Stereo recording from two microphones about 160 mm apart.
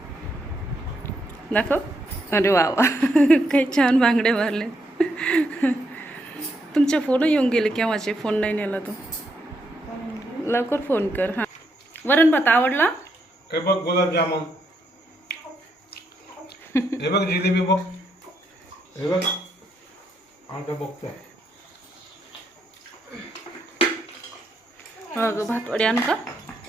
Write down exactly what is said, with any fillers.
दाखव. अरे वा वा काही छान बांगडे भरले. तुमचे फोन येऊन गेले केव्हाचे. फोन नाही नेला तू. लवकर फोन कर. हां वरण भात आवडला. हे बघ गुलाबजामुन. हे बघ जिलेबी बघ. हे बघ आता बघतोय. अगं भातवडी आणू का.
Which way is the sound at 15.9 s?
70° left (ahead or behind).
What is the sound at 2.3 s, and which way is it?
A woman's voice, 15° left (ahead or behind).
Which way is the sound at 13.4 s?
75° left (ahead or behind).